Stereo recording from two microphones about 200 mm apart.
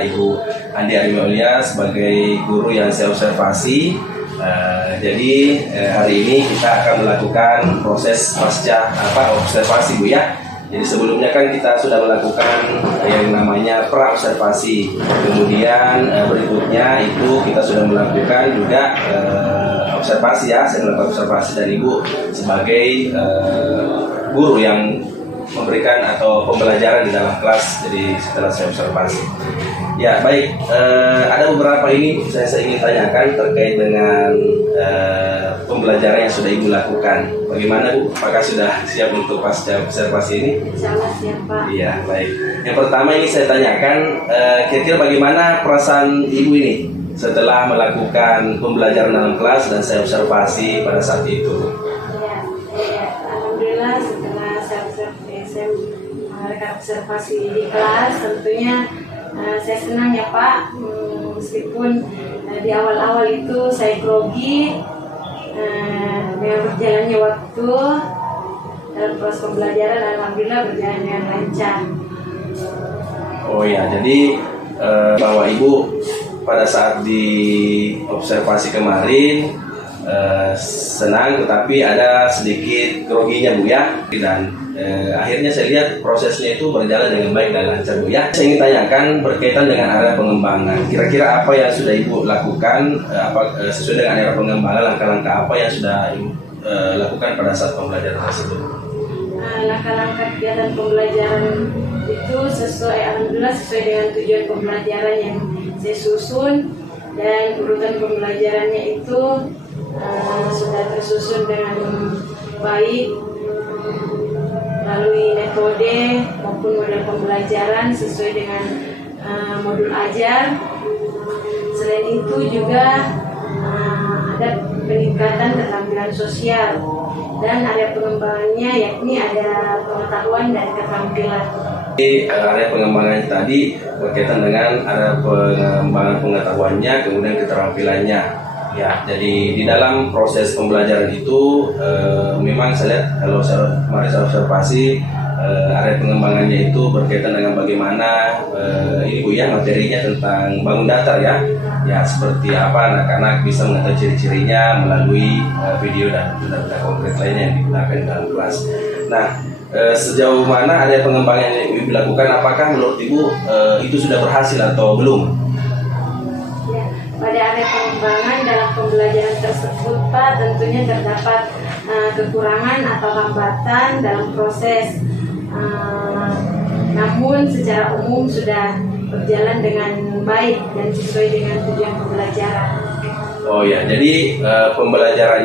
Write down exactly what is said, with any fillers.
Ibu Andi Arimulia sebagai guru yang saya observasi. Uh, jadi uh, hari ini kita akan melakukan proses pasca apa observasi Bu ya. Jadi sebelumnya kan kita sudah melakukan yang namanya pra observasi. Kemudian uh, berikutnya itu kita sudah melakukan juga uh, observasi ya. Saya melakukan observasi dari Ibu sebagai uh, guru yang memberikan atau pembelajaran di dalam kelas. Jadi setelah saya observasi. Ya baik, eh, ada beberapa ini saya, saya ingin tanyakan terkait dengan eh, pembelajaran yang sudah Ibu lakukan. Bagaimana Bu? Apakah sudah siap untuk pasca observasi ini? Insyaallah siap Pak. Iya baik. Yang pertama ini saya tanyakan, eh, kira-kira bagaimana perasaan Ibu ini setelah melakukan pembelajaran dalam kelas dan saya observasi pada saat itu? Ya, ya alhamdulillah setelah saya observasi, saya observasi di kelas tentunya. Uh, saya senang ya Pak, hmm, meskipun uh, di awal-awal itu saya grogi uh, dengan berjalannya waktu dalam proses pembelajaran, alhamdulillah berjalan dengan lancar. Oh ya, jadi uh, bahwa Ibu pada saat di observasi kemarin uh, senang, tetapi ada sedikit groginya Bu ya, dan Eh, akhirnya saya lihat prosesnya itu berjalan dengan baik dan lancar Bu ya. Saya ingin tanyakan berkaitan dengan area pengembangan. Kira-kira apa yang sudah Ibu lakukan, eh, apa, eh, sesuai dengan area pengembangan, langkah-langkah apa yang sudah Ibu eh, lakukan pada saat pembelajaran tersebut? Nah, langkah-langkah kegiatan pembelajaran itu sesuai, alhamdulillah sesuai dengan tujuan pembelajaran yang saya susun, dan urutan pembelajarannya itu eh, sudah tersusun dengan baik melalui metode maupun model pembelajaran sesuai dengan uh, modul ajar. Selain itu juga uh, ada peningkatan keterampilan sosial dan area pengembangannya yakni ada pengetahuan dan keterampilan. Di area pengembangan tadi berkaitan dengan area pengembangan pengetahuannya kemudian keterampilannya. Ya, jadi di dalam proses pembelajaran itu eh, memang saya lihat kalau saya kemarin saya observasi eh, area pengembangannya itu berkaitan dengan bagaimana eh, ini Bu ya, materinya tentang bangun datar ya, ya seperti apa anak-anak bisa mengetahui ciri-cirinya melalui eh, video dan benda-benda konkret lainnya yang digunakan dalam kelas. Nah, eh, sejauh mana area pengembangan yang Ibu lakukan, apakah menurut Ibu eh, itu sudah berhasil atau belum? Pada area pengembangan dalam pembelajaran tersebut Pak, tentunya terdapat uh, kekurangan atau hambatan dalam proses, uh, namun secara umum sudah berjalan dengan baik dan sesuai dengan tujuan pembelajaran. Oh ya, jadi uh, pembelajaran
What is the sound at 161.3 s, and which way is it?
A man's voice, 15° right (ahead or behind).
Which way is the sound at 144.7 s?
Centre (ahead or behind).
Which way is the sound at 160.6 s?
Centre (ahead or behind).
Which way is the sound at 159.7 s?
15° right (ahead or behind).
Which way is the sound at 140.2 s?
15° right (ahead or behind).